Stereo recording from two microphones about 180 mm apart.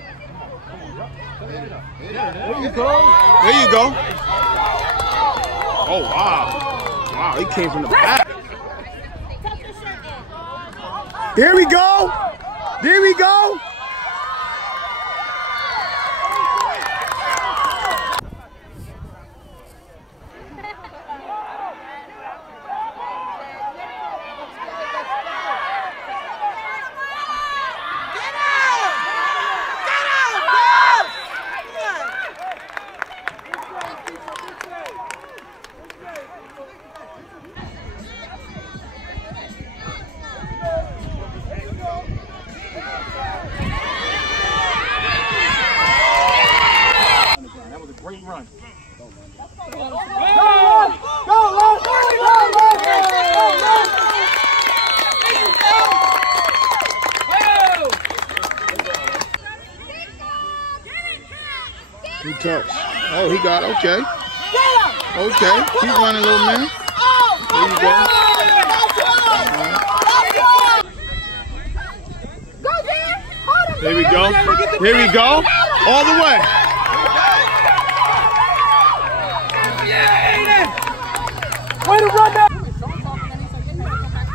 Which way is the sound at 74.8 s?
5° left (ahead or behind).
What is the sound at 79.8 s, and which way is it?
Run, 60° right (ahead or behind).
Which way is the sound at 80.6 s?
10° left (ahead or behind).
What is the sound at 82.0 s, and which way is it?
Speech, 10° left (ahead or behind).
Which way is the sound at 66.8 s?
30° left (ahead or behind).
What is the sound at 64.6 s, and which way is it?
Speech, 35° left (ahead or behind).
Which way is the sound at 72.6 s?
20° left (ahead or behind).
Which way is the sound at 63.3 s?
10° right (ahead or behind).